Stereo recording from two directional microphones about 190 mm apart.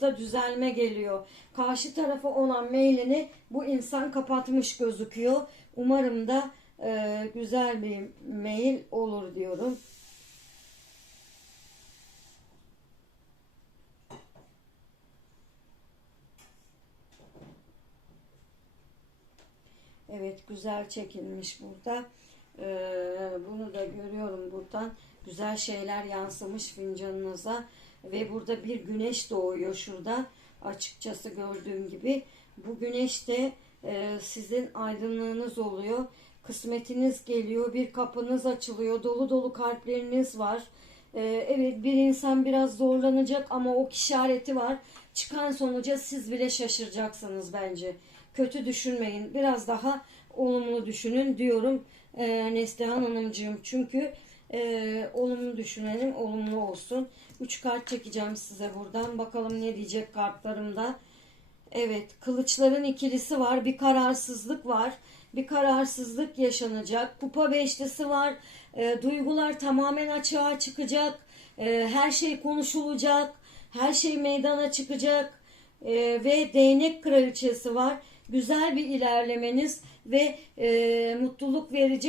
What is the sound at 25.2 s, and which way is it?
Speech, 25° right (ahead or behind).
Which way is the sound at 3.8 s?
30° right (ahead or behind).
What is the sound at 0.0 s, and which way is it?
Speech, 30° right (ahead or behind).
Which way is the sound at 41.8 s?
30° right (ahead or behind).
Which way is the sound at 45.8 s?
30° right (ahead or behind).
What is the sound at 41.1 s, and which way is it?
Female singing, 25° right (ahead or behind).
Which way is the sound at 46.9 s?
30° right (ahead or behind).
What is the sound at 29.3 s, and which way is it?
Speech, 30° right (ahead or behind).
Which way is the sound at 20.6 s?
25° right (ahead or behind).